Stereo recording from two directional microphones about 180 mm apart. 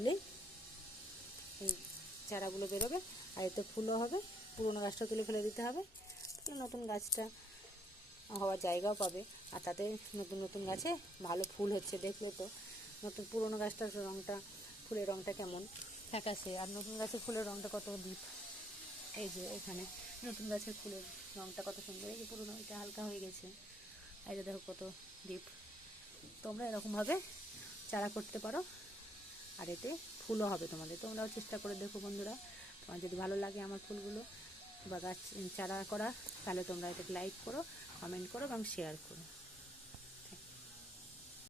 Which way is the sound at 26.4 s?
5° left (ahead or behind).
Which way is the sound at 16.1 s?
30° left (ahead or behind).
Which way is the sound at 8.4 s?
15° left (ahead or behind).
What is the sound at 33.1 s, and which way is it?
Speech, 10° left (ahead or behind).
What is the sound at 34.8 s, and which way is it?
Speech, 15° left (ahead or behind).